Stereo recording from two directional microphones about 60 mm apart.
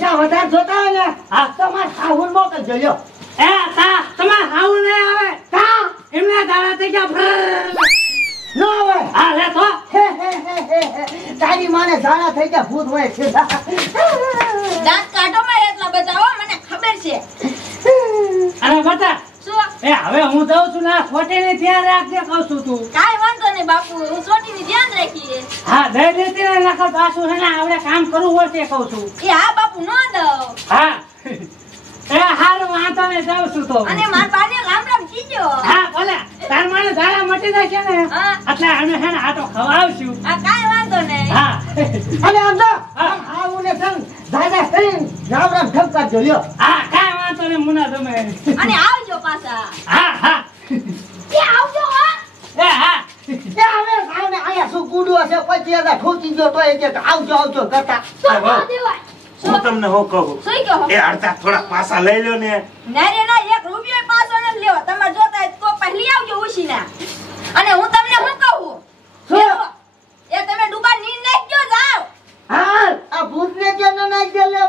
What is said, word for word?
ત્યાં વધારે જોતા હોય ને હા તો માર હાહુન મોકલ જોયો એ તા તમાર હાહુન નહીં આવે કા એમને દાડા થઈ ગયા નો આવે હા લે તો હે હે હે તારી માને દાડા થઈ ગયા ભૂત હોય છે દાંત કાઢો માં એટલા બચાવો મને ખબર છે અરે બતા શું એ હવે હું દઉં છું ને છોટી ને ધ્યાન રાખજે કહું છું તું કાઈ વાંધો નહીં બાપુ હું છોટી ને ધ્યાન રાખીએ હા દે દેતી ને નકર પાછું છે ને આપણે કામ કરવું હોય તે કહું છું એ હા બાપુ નો દઉં હા એ હારું વાંધો ને જાઉં છું તો અને માર પાને રામ રામ કીજો હા ભલે તાર માને ઝાડા મટી જાય છે ને એટલે અમે છે ને આટો ખવાવશું આ કાઈ વાંધો નહીં હા અને આમ તો આ ઓને સંગ ઝાડા કરીને રામ રામ ઠપકા જોયો હા કાઈ વાંધો ને મુના તમે અને આવજો પાછા હા હા એ આવજો હા એ હા એ હવે સામે આયા શું કુડો છે પછી આ ઠોકી ગયો તો એ કે આવજો આવજો કરતા હું તમને હો કહું એ અડધા થોડા પાસા લઈ લ્યો ને ના રે ના એક રૂપિયો પાસો ન લેવો તમે જોતા તો પહેલી આવજો ઉશીના અને હું તમને શું કહું શું એ તમે ડુબા નીન નાખજો જાવ હા આ ભૂત ને કે ન નાખ દે લે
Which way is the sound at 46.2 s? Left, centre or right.
Right.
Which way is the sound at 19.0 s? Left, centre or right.
Centre.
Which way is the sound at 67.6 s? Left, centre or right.
Centre.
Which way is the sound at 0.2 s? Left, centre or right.
Right.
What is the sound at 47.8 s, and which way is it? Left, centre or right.
Speech, right.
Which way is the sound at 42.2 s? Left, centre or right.
Centre.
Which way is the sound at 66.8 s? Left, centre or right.
Right.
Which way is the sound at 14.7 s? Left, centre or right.
Centre.